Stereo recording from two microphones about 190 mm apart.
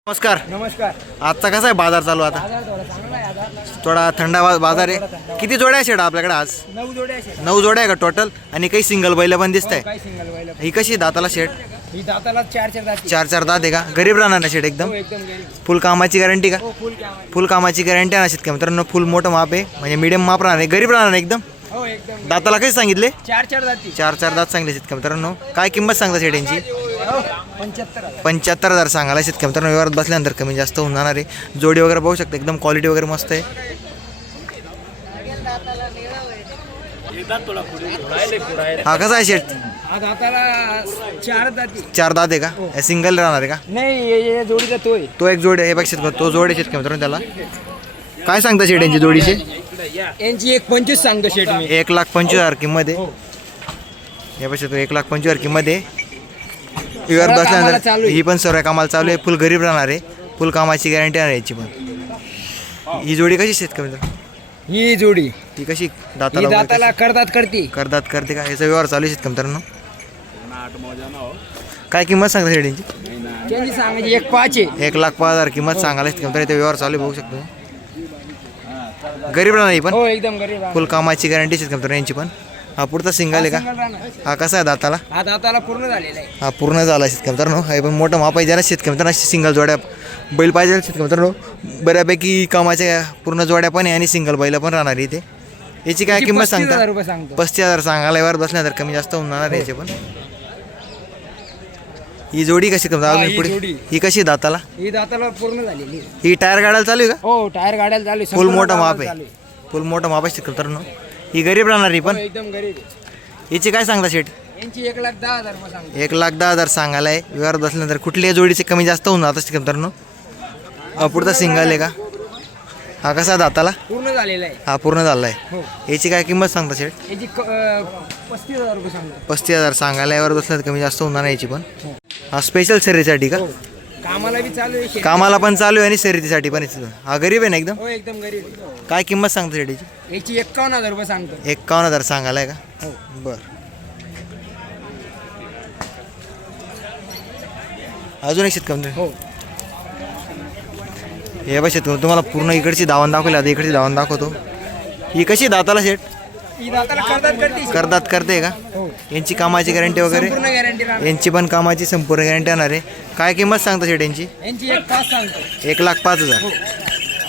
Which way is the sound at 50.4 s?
60° left (ahead or behind).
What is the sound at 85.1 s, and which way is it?
A man's voice, 65° right (ahead or behind).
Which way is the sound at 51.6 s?
5° left (ahead or behind).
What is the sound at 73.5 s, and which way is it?
A man's voice, 60° right (ahead or behind).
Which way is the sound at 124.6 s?
5° right (ahead or behind).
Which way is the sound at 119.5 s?
Centre (ahead or behind).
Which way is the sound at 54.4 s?
5° left (ahead or behind).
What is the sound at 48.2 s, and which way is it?
Speech, 5° left (ahead or behind).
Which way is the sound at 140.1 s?
65° right (ahead or behind).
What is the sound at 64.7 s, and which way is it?
Speech, 65° right (ahead or behind).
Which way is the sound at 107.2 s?
30° left (ahead or behind).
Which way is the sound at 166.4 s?
55° right (ahead or behind).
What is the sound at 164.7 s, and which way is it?
A man's voice, 65° right (ahead or behind).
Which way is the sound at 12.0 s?
65° right (ahead or behind).